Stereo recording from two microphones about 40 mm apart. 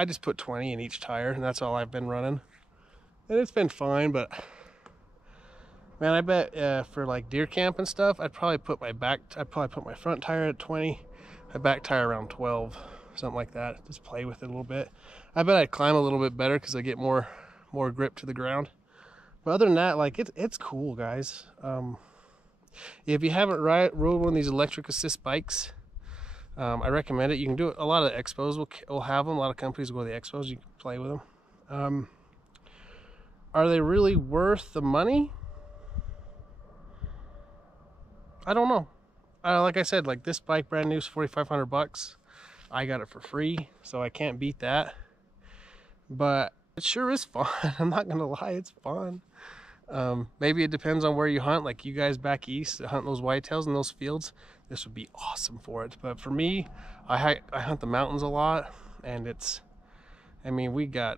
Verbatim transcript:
I just put twenty in each tire, and that's all I've been running. And it's been fine, but man, I bet uh, for like deer camp and stuff, I'd probably put my back, I'd probably put my front tire at twenty, my back tire around twelve, something like that. Just play with it a little bit. I bet I'd climb a little bit better because I get more more grip to the ground. But other than that, like it's it's cool, guys. Um, if you haven't ride, rode one of these electric assist bikes, um, I recommend it. You can do it. A lot of the expos will, will have them. A lot of companies will go to the expos. You can play with them. Um, are they really worth the money? I don't know. Uh, like I said, like this bike brand new is forty-five hundred bucks. I got it for free, so I can't beat that. But it sure is fun. I'm not gonna lie, it's fun. Um, maybe it depends on where you hunt. Like you guys back east that hunt those whitetails in those fields, this would be awesome for it. But for me, I, I hunt the mountains a lot, and it's, I mean, we got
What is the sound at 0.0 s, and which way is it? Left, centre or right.
Speech, right.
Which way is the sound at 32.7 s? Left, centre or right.
Right.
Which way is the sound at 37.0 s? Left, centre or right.
Right.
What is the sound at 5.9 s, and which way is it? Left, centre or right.
Speech, right.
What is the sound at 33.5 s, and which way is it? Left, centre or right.
Speech, right.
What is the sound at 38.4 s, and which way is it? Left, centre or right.
Speech, right.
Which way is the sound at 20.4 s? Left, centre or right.
Right.